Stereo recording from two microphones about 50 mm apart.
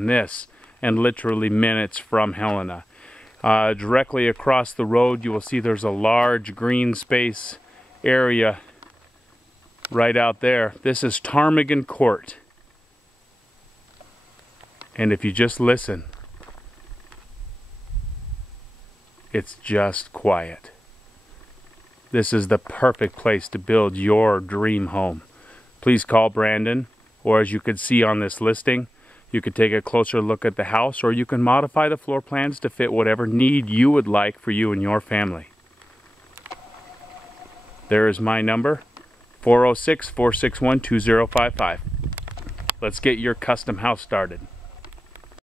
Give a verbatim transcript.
this, and literally minutes from Helena. Uh, directly across the road you will see there's a large green space area right out there. This is Ptarmigan Court. And if you just listen, it's just quiet. This is the perfect place to build your dream home. Please call Brandon, or as you could see on this listing, you could take a closer look at the house, or you can modify the floor plans to fit whatever need you would like for you and your family. There is my number, four oh six, four six one, two oh five five. Let's get your custom house started.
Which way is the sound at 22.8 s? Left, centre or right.
Left.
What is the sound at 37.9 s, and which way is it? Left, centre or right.
Speech, left.